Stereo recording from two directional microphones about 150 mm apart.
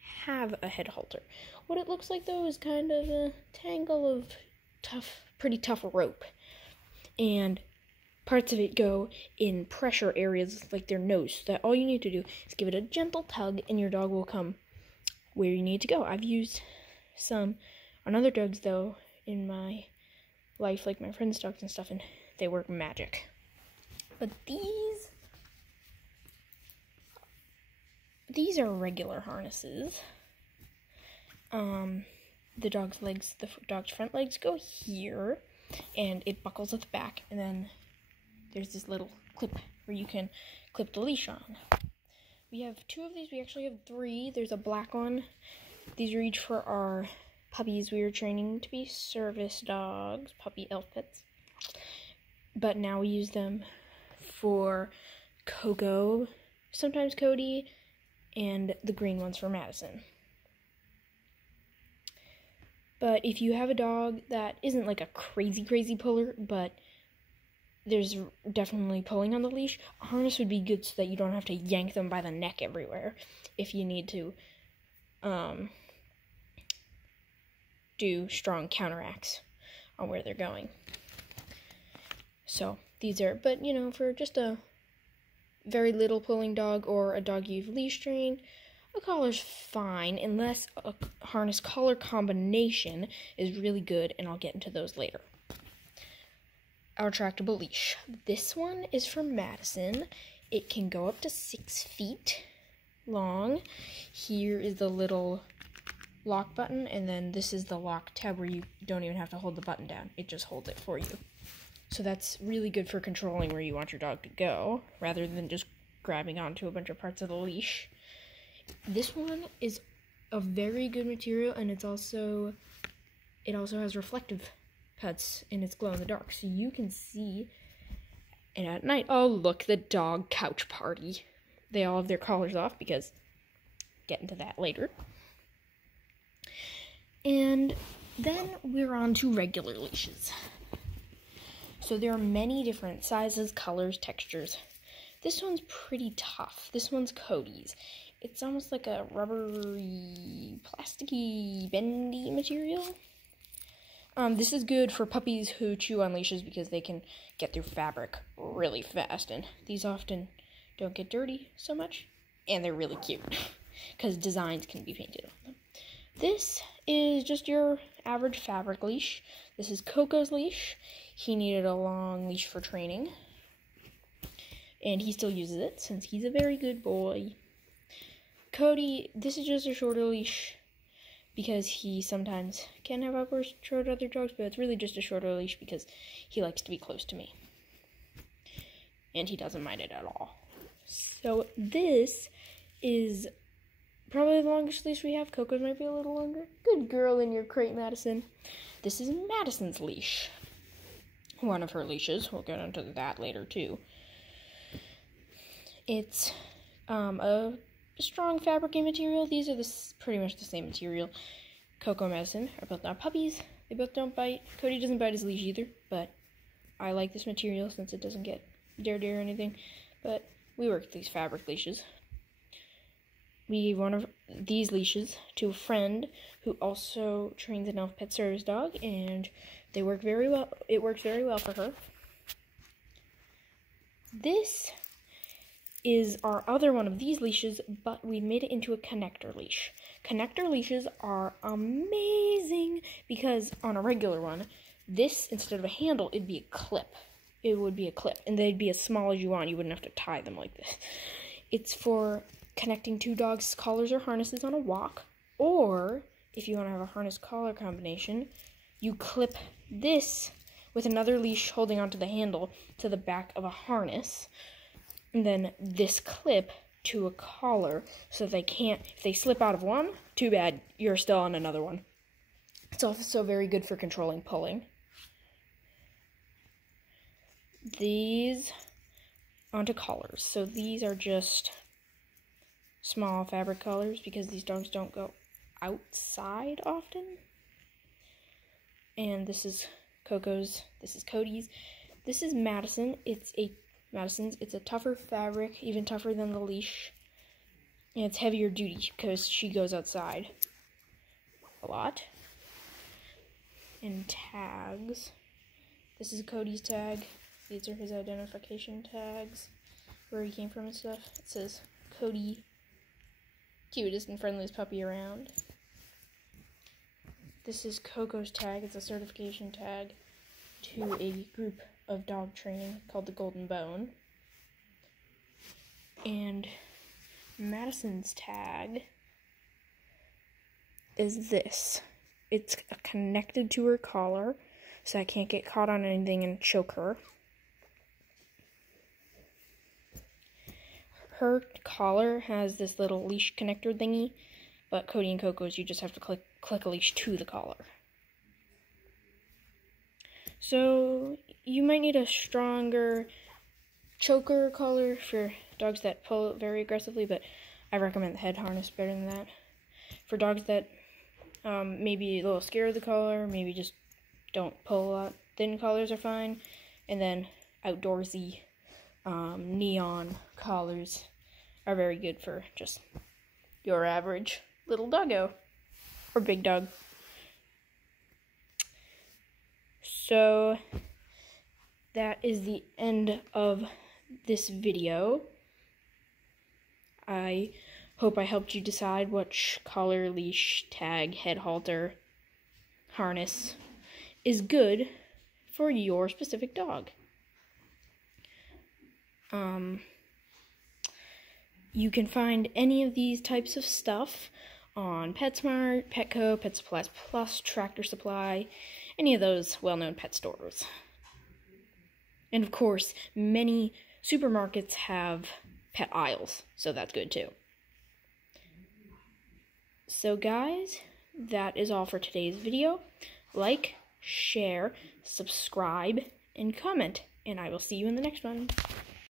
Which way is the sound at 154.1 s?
10° right (ahead or behind).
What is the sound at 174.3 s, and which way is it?
A woman's voice, centre (ahead or behind).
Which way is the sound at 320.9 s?
5° left (ahead or behind).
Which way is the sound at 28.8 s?
5° right (ahead or behind).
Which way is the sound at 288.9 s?
10° right (ahead or behind).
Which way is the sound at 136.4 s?
Centre (ahead or behind).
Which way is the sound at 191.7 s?
10° right (ahead or behind).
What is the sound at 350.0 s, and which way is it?
Speech, 10° right (ahead or behind).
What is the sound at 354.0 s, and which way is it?
Speech, 35° right (ahead or behind).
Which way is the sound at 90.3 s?
10° right (ahead or behind).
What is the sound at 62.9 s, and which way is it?
Speech, 10° right (ahead or behind).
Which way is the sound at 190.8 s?
5° right (ahead or behind).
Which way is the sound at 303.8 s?
5° right (ahead or behind).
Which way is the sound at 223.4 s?
5° right (ahead or behind).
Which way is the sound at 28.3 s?
20° right (ahead or behind).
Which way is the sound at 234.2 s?
5° right (ahead or behind).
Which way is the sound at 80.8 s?
15° right (ahead or behind).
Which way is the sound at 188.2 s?
Centre (ahead or behind).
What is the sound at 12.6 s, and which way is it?
Speech, centre (ahead or behind).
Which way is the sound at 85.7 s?
Centre (ahead or behind).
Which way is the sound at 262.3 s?
10° right (ahead or behind).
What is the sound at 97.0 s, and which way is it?
Speech, centre (ahead or behind).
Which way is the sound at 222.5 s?
10° right (ahead or behind).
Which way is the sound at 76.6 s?
Centre (ahead or behind).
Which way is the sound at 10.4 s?
20° right (ahead or behind).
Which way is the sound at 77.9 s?
Centre (ahead or behind).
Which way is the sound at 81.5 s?
5° right (ahead or behind).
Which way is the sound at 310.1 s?
Centre (ahead or behind).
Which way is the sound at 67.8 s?
5° right (ahead or behind).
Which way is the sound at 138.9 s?
10° left (ahead or behind).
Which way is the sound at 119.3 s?
5° left (ahead or behind).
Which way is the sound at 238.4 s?
10° right (ahead or behind).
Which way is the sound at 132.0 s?
15° right (ahead or behind).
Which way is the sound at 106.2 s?
5° left (ahead or behind).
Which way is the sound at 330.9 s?
25° right (ahead or behind).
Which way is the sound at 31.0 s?
10° right (ahead or behind).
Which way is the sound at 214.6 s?
5° right (ahead or behind).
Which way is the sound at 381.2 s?
25° right (ahead or behind).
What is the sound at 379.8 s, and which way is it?
Speech, 10° right (ahead or behind).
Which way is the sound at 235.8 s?
10° right (ahead or behind).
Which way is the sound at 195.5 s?
5° left (ahead or behind).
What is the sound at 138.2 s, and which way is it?
Speech, 15° right (ahead or behind).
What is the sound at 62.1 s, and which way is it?
Tick, 10° right (ahead or behind).